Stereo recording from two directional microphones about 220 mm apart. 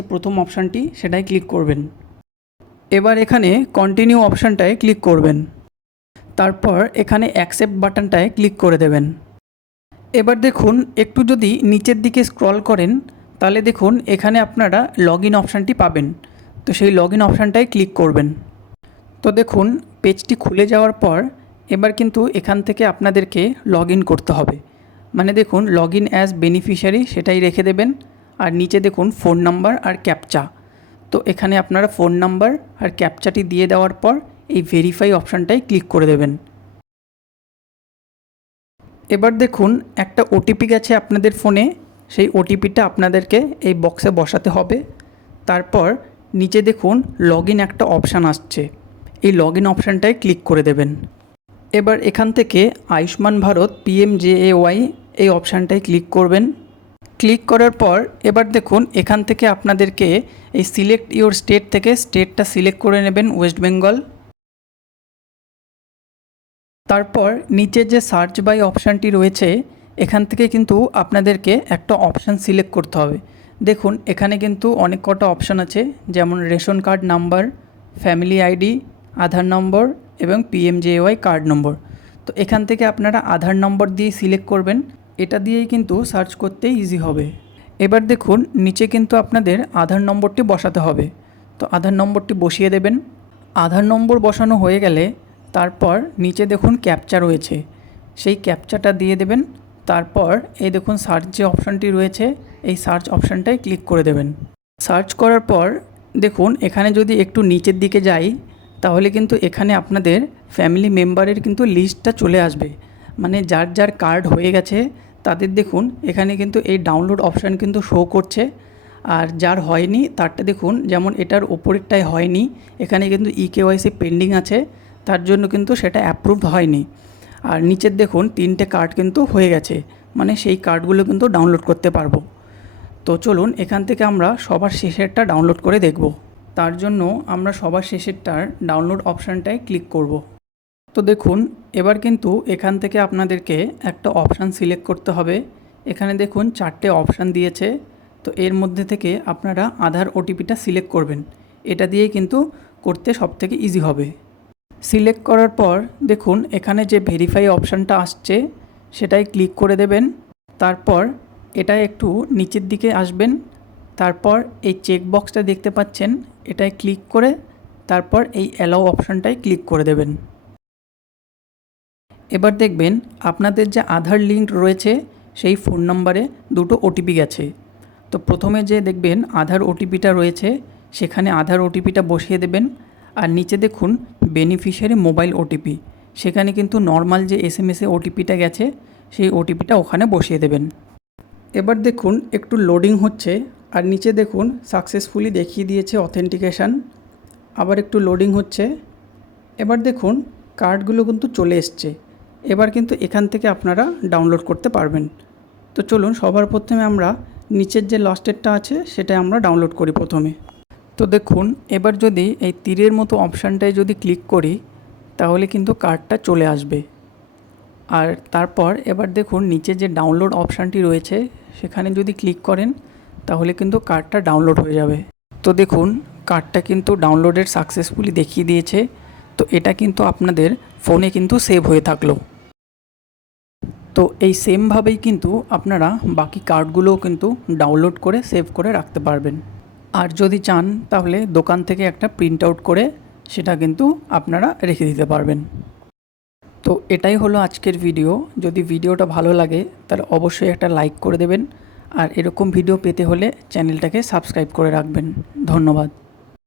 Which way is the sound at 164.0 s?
50° left (ahead or behind).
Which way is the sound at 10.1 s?
45° left (ahead or behind).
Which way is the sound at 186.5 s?
50° left (ahead or behind).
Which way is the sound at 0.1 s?
35° left (ahead or behind).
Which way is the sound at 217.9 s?
50° left (ahead or behind).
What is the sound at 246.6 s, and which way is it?
A woman's voice, 50° left (ahead or behind).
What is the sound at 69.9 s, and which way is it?
Speech, 50° left (ahead or behind).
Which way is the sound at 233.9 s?
50° left (ahead or behind).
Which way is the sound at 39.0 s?
50° left (ahead or behind).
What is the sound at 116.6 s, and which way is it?
Speech, 50° left (ahead or behind).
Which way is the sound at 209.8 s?
50° left (ahead or behind).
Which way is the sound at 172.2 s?
50° left (ahead or behind).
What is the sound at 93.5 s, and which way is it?
Speech, 50° left (ahead or behind).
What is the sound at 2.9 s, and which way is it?
A woman's voice, 50° left (ahead or behind).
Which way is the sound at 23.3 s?
50° left (ahead or behind).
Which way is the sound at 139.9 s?
50° left (ahead or behind).